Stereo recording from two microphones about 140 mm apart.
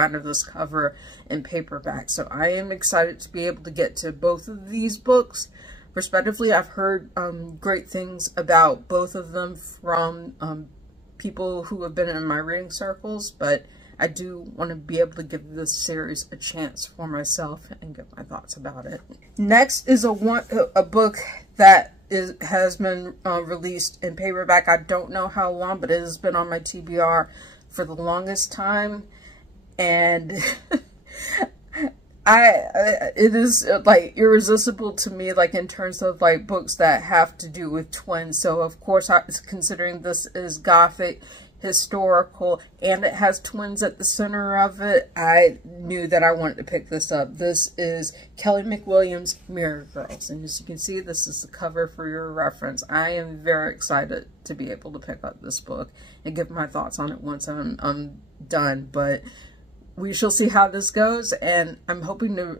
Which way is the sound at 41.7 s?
30° right (ahead or behind).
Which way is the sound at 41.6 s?
30° right (ahead or behind).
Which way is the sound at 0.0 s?
30° right (ahead or behind).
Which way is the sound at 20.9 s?
25° right (ahead or behind).